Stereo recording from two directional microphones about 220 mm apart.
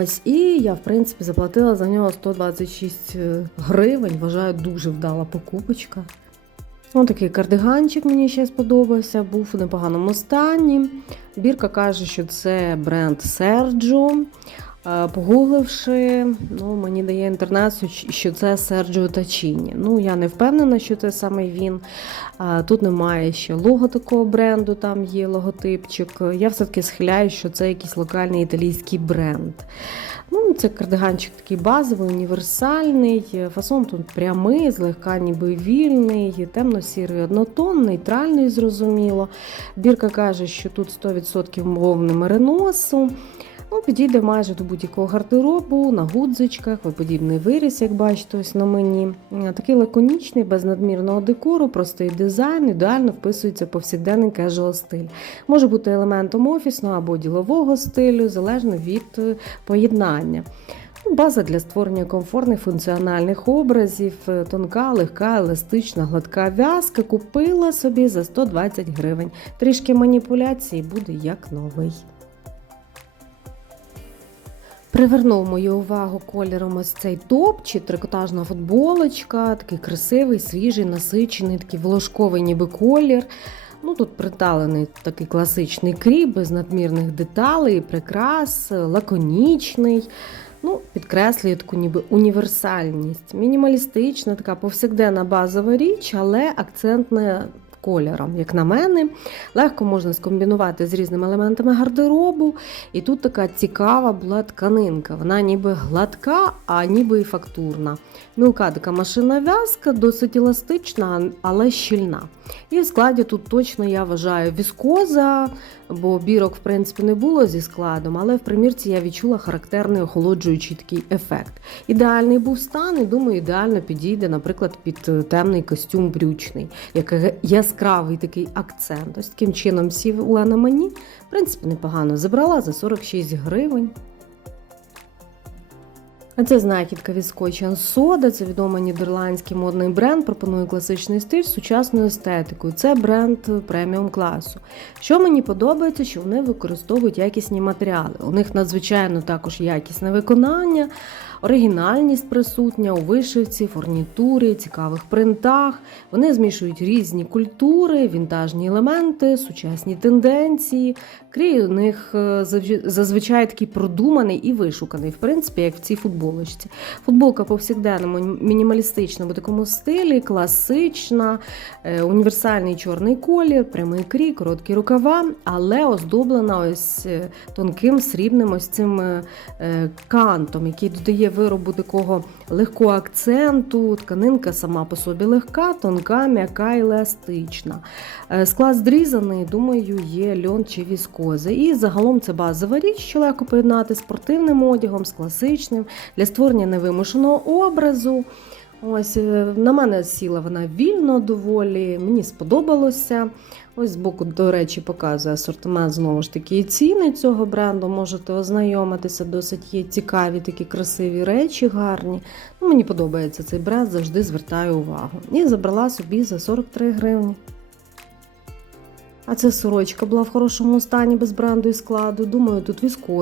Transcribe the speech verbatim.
Ось, і я, в принципі, заплатила за нього сто двадцять шість гривень. Вважаю, дуже вдала покупочка. Ось такий кардиганчик мені ще сподобався, був у непоганому стані. Бірка каже, що це бренд Sergio. Погугливши, ну, мені дає інтернет, що це Серджіо Тачіні. Ну, я не впевнена, що це саме він. Тут немає ще лого такого бренду, там є логотипчик. Я все-таки схиляю, що це якийсь локальний італійський бренд. Ну, це кардиганчик такий базовий, універсальний. Фасон тут прямий, злегка ніби вільний, темно-сірий однотон, нейтральний, зрозуміло. Бірка каже, що тут сто відсотків вовни мериносу. Ну, підійде майже до будь-якого гардеробу, на гудзичках, подібний виріз, як бачите, ось на мені. Такий лаконічний, без надмірного декору, простий дизайн, ідеально вписується в повсякденний casual стиль. Може бути елементом офісного або ділового стилю, залежно від поєднання. База для створення комфортних функціональних образів, тонка, легка, еластична, гладка в'язка. Купила собі за сто двадцять гривень. Трішки маніпуляції, буде як новий. Привернув мою увагу кольором ось цей топ, чи трикотажна футболочка, такий красивий, свіжий, насичений, такий волошковий ніби колір. Ну, тут приталений такий класичний кріп, без надмірних деталей, прикрас, лаконічний. Ну, підкреслює таку ніби універсальність. Мінімалістична, така повсякденна базова річ, але акцентна кольором, як на мене. Легко можна скомбінувати з різними елементами гардеробу. І тут така цікава була тканинка. Вона ніби гладка, а ніби і фактурна. Мілка така машинна в'язка, досить еластична, але щільна. І в складі тут точно, я вважаю, віскоза, бо бірок, в принципі, не було зі складом, але в примірці я відчула характерний охолоджуючий такий ефект. Ідеальний був стан, і, думаю, ідеально підійде, наприклад, під темний костюм брючний, як яскравий такий акцент. Ось таким чином сіла на мені, в принципі, непогано. Забрала за сорок шість гривень. А це знахідка від Scotch енд Soda, це відомий нідерландський модний бренд, пропонує класичний стиль з сучасною естетикою. Це бренд преміум класу. Що мені подобається, що вони використовують якісні матеріали. У них надзвичайно також якісне виконання, оригінальність присутня у вишивці, фурнітурі, цікавих принтах. Вони змішують різні культури, вінтажні елементи, сучасні тенденції. Крій у них зазвичай такий продуманий і вишуканий, в принципі, як в цій футболочці. Футболка повсякденному мінімалістичному такому стилі, класична, універсальний чорний колір, прямий крій, короткі рукава, але оздоблена ось тонким срібним ось цим кантом, який додає виробу такого легкого акценту. Тканинка сама по собі легка, тонка, м'яка і еластична. Склад зрізаний, думаю, є льон чи віскоза. І загалом це базова річ, що легко поєднати з спортивним одягом, з класичним, для створення невимушеного образу. Ось, на мене сіла вона вільно доволі, мені сподобалося. Ось збоку, до речі, показує асортимент, знову ж таки, і ціни цього бренду. Можете ознайомитися, досить є цікаві такі красиві речі, гарні. Ну, мені подобається цей бренд, завжди звертаю увагу. І забрала собі за сорок три гривні. А ця сорочка була в хорошому стані, без бренду і складу. Думаю, тут віскоза.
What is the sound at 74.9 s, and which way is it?
Speech, 40° right (ahead or behind).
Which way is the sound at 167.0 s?
40° right (ahead or behind).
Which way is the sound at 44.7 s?
35° right (ahead or behind).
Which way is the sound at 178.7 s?
45° right (ahead or behind).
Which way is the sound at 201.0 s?
35° right (ahead or behind).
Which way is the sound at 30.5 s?
40° right (ahead or behind).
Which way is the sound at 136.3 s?
35° right (ahead or behind).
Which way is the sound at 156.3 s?
40° right (ahead or behind).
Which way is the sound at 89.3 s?
40° right (ahead or behind).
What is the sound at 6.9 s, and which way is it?
A woman's voice, 40° right (ahead or behind).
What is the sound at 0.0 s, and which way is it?
A woman's voice, 40° right (ahead or behind).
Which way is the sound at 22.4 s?
40° right (ahead or behind).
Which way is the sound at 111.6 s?
40° right (ahead or behind).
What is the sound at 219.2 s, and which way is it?
A woman's voice, 35° right (ahead or behind).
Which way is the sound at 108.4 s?
40° right (ahead or behind).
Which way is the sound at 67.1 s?
35° right (ahead or behind).